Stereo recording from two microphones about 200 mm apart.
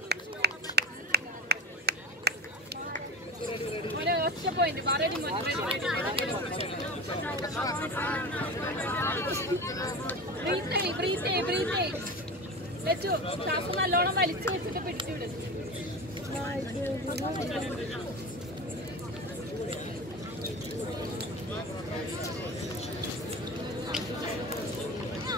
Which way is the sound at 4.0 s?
55° right (ahead or behind).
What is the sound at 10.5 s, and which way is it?
Speech, 50° right (ahead or behind).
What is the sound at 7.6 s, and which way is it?
Speech, 10° left (ahead or behind).